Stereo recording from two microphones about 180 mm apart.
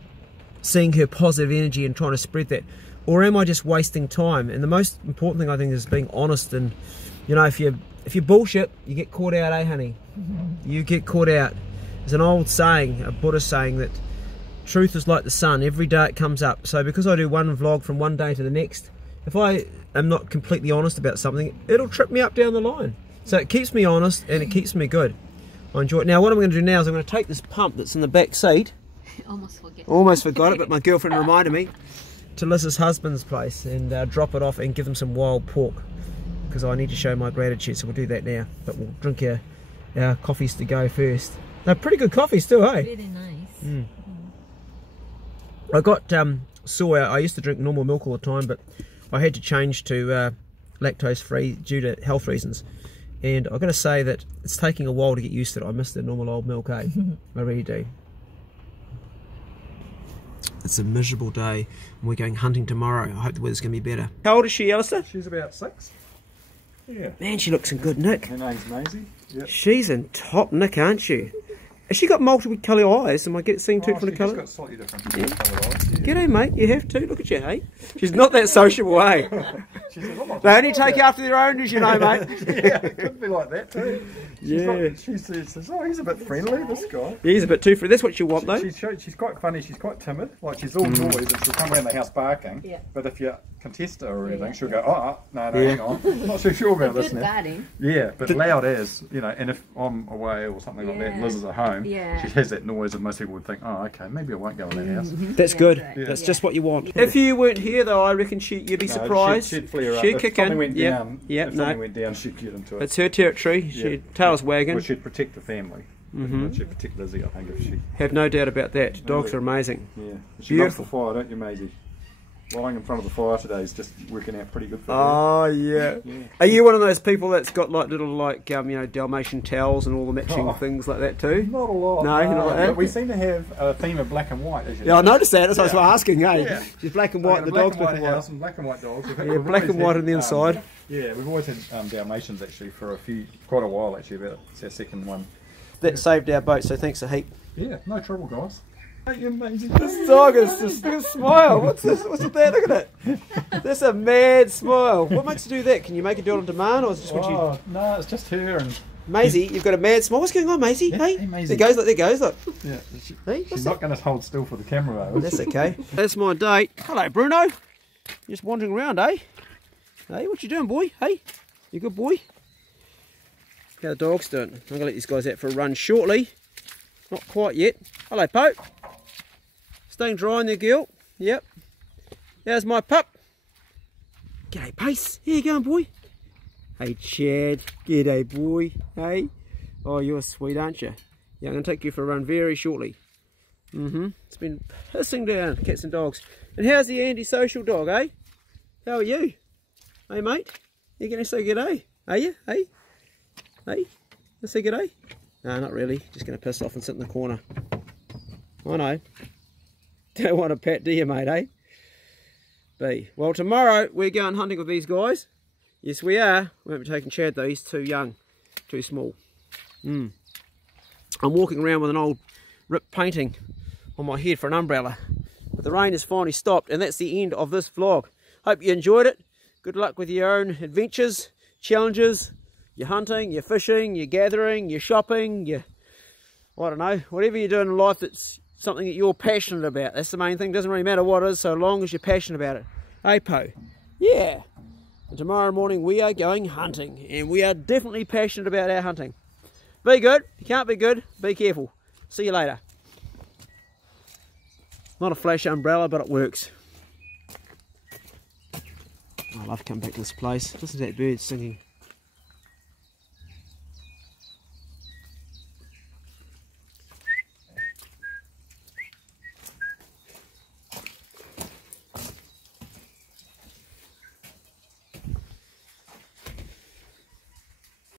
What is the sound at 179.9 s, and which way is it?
Speech, 5° right (ahead or behind).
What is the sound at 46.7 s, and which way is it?
Speech, 5° right (ahead or behind).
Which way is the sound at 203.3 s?
5° right (ahead or behind).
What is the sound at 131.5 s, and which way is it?
Speech, 15° right (ahead or behind).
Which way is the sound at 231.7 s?
5° left (ahead or behind).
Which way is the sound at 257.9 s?
40° right (ahead or behind).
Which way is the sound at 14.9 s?
5° left (ahead or behind).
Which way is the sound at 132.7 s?
10° right (ahead or behind).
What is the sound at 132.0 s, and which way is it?
Speech, 10° left (ahead or behind).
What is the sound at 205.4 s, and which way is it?
Speech, 5° right (ahead or behind).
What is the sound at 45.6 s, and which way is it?
Speech, 10° right (ahead or behind).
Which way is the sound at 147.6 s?
25° left (ahead or behind).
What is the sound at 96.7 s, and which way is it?
Speech, 5° left (ahead or behind).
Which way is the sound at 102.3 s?
Centre (ahead or behind).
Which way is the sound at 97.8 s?
10° left (ahead or behind).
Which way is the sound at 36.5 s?
5° right (ahead or behind).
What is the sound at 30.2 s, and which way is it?
Speech, 50° left (ahead or behind).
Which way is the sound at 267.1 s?
Centre (ahead or behind).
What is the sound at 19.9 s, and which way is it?
Speech, centre (ahead or behind).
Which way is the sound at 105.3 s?
45° left (ahead or behind).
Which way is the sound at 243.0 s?
70° left (ahead or behind).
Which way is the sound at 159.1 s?
Centre (ahead or behind).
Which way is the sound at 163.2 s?
5° left (ahead or behind).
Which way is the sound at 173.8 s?
5° right (ahead or behind).